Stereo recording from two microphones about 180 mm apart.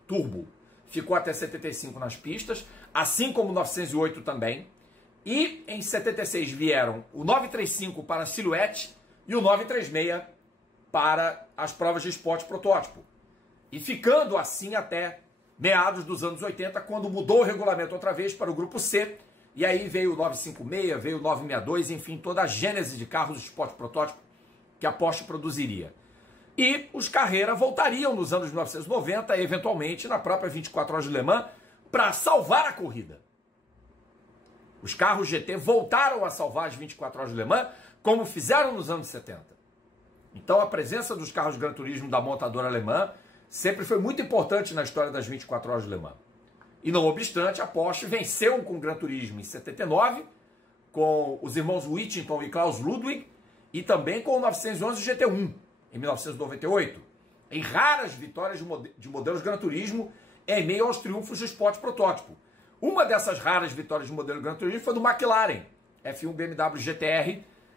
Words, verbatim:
turbo. Ficou até setenta e cinco nas pistas, assim como o novecentos e oito também. E em setenta e seis vieram o novecentos e trinta e cinco para Silhouette e o novecentos e trinta e seis para as provas de esporte protótipo. E ficando assim até meados dos anos oitenta, quando mudou o regulamento outra vez para o grupo C, e aí veio o novecentos e cinquenta e seis, veio o novecentos e sessenta e dois, enfim, toda a gênese de carros de esporte protótipo que a Porsche produziria. E os Carrera voltariam nos anos mil novecentos e noventa, eventualmente na própria vinte e quatro horas de Le Mans, para salvar a corrida. Os carros G T voltaram a salvar as vinte e quatro horas de Le Mans, como fizeram nos anos setenta. Então a presença dos carros Gran Turismo da montadora alemã sempre foi muito importante na história das vinte e quatro horas de Le Mans. E não obstante, a Porsche venceu com o Gran Turismo em setenta e nove, com os irmãos Whittington e Klaus Ludwig, e também com o novecentos e onze G T um, em mil novecentos e noventa e oito, em raras vitórias de, mod de modelos Gran Turismo em meio aos triunfos do esporte protótipo. Uma dessas raras vitórias de modelo Gran Turismo foi do McLaren, F um B M W G T R,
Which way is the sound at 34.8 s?
10° left (ahead or behind).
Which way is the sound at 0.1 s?
10° left (ahead or behind).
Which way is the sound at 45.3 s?
15° left (ahead or behind).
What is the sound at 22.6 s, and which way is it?
Speech, 10° left (ahead or behind).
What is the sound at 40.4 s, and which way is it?
Speech, 15° left (ahead or behind).